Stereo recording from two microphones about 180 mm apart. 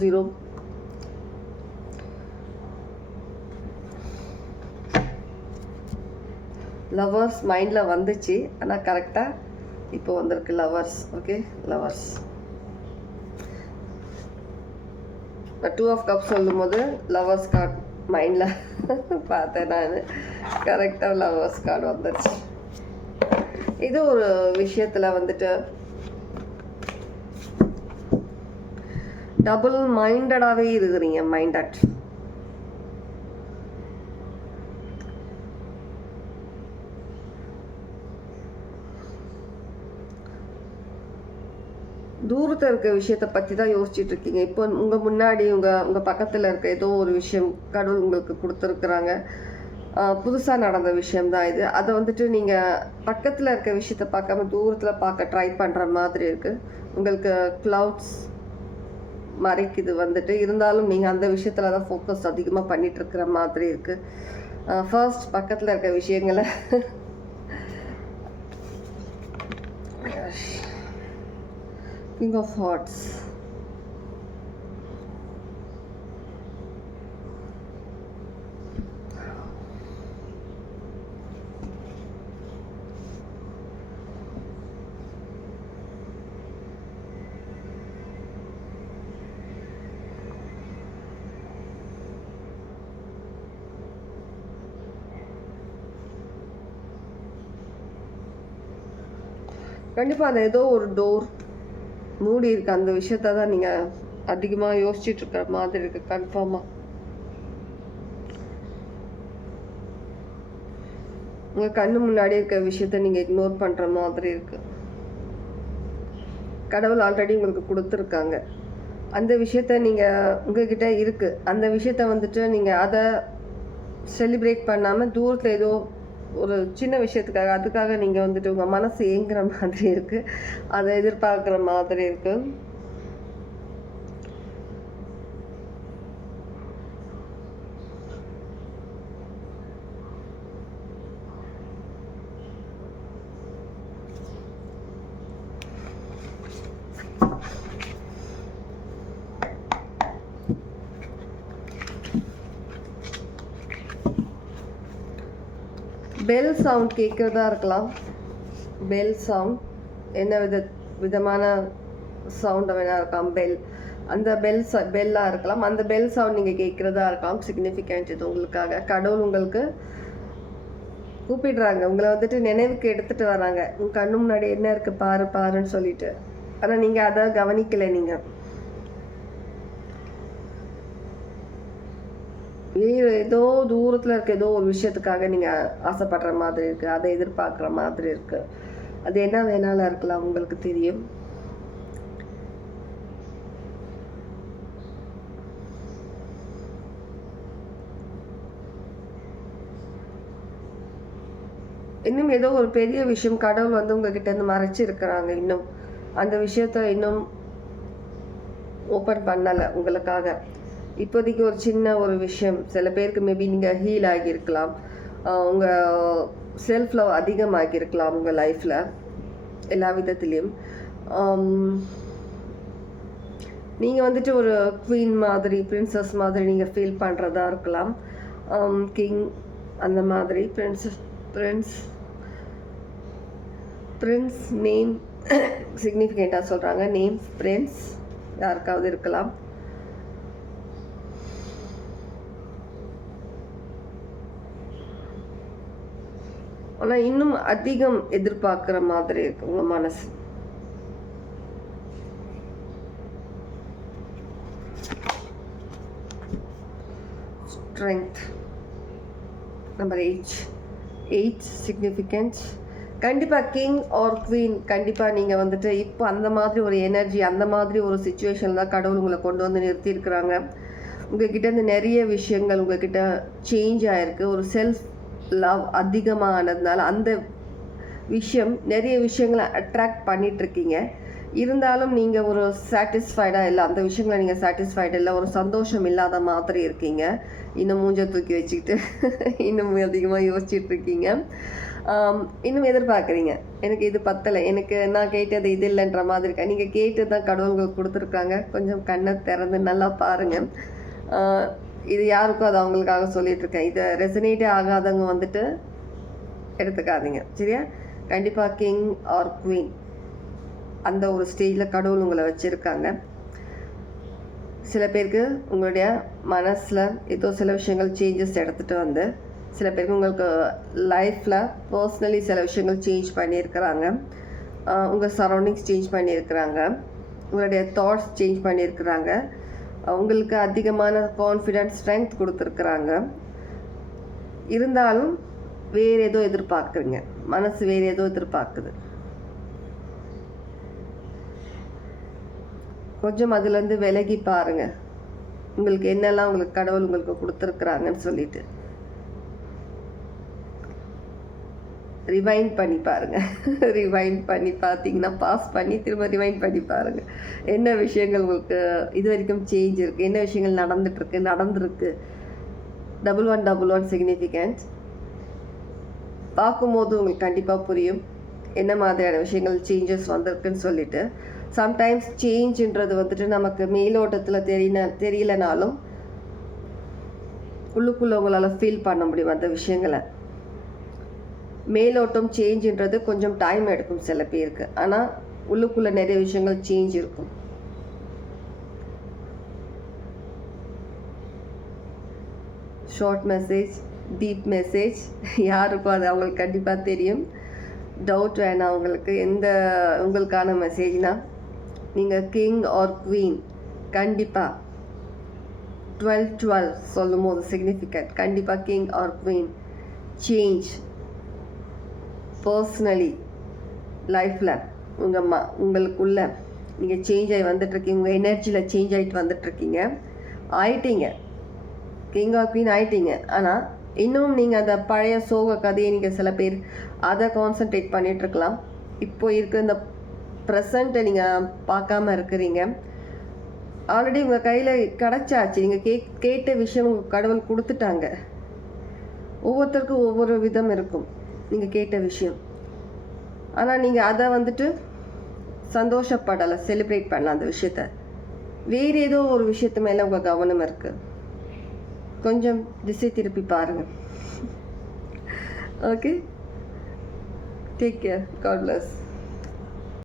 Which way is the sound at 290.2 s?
20° left (ahead or behind).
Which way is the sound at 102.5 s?
5° left (ahead or behind).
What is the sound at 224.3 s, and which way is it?
Speech, 10° left (ahead or behind).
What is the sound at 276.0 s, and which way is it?
Speech, 20° left (ahead or behind).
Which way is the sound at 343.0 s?
25° left (ahead or behind).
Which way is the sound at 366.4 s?
25° left (ahead or behind).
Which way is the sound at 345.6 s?
Centre (ahead or behind).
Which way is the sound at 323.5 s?
10° left (ahead or behind).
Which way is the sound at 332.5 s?
15° left (ahead or behind).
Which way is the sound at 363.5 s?
10° left (ahead or behind).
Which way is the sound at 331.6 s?
25° left (ahead or behind).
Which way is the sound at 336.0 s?
25° left (ahead or behind).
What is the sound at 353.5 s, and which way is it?
A man's voice, 25° left (ahead or behind).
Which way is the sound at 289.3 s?
10° left (ahead or behind).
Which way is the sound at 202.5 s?
30° left (ahead or behind).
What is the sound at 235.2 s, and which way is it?
A woman's voice, 5° left (ahead or behind).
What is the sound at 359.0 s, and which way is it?
A man's voice, 25° left (ahead or behind).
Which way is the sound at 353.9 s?
10° left (ahead or behind).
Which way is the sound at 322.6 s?
25° left (ahead or behind).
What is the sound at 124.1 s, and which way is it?
Speech, 5° left (ahead or behind).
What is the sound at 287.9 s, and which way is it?
Speech, 25° left (ahead or behind).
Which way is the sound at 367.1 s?
10° left (ahead or behind).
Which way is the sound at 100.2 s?
10° left (ahead or behind).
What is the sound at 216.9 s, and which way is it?
Speech, 10° left (ahead or behind).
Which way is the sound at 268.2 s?
25° left (ahead or behind).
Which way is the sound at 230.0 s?
10° left (ahead or behind).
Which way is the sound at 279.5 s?
10° left (ahead or behind).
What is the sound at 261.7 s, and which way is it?
A woman's voice, 10° left (ahead or behind).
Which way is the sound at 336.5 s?
10° left (ahead or behind).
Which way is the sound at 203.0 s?
10° left (ahead or behind).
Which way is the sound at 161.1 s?
10° left (ahead or behind).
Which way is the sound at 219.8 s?
15° left (ahead or behind).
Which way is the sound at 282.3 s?
10° left (ahead or behind).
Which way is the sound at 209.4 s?
10° left (ahead or behind).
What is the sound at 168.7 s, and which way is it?
Speech, 10° left (ahead or behind).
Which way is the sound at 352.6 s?
10° left (ahead or behind).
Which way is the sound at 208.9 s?
5° left (ahead or behind).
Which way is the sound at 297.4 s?
25° left (ahead or behind).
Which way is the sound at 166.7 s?
15° left (ahead or behind).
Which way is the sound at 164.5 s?
30° left (ahead or behind).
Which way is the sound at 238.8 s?
10° left (ahead or behind).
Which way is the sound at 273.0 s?
25° left (ahead or behind).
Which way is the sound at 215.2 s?
5° left (ahead or behind).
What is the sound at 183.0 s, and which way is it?
Speech, 10° left (ahead or behind).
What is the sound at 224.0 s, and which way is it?
Speech, 25° left (ahead or behind).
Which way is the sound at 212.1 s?
5° left (ahead or behind).